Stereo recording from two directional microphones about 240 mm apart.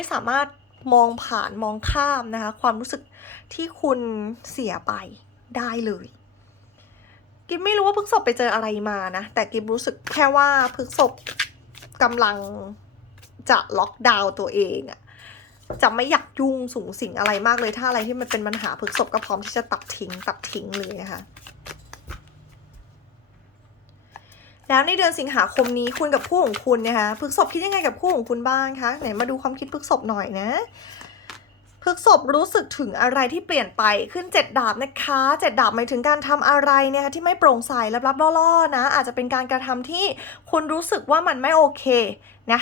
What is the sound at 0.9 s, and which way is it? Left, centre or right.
A woman's voice, centre.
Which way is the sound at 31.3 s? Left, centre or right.
Centre.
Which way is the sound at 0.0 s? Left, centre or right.
Centre.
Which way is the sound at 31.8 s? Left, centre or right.
Centre.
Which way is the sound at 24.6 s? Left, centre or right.
Centre.